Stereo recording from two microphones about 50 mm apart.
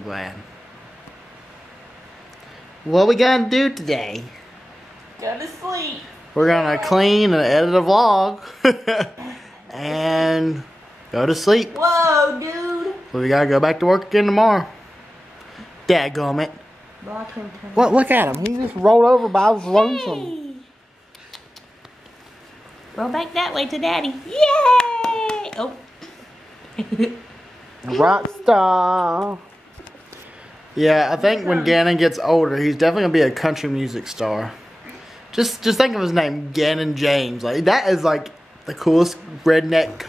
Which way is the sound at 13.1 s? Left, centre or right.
Centre.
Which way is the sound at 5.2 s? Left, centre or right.
Right.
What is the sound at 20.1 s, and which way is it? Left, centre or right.
Babbling, centre.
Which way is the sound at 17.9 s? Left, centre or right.
Right.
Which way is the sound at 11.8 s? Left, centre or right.
Right.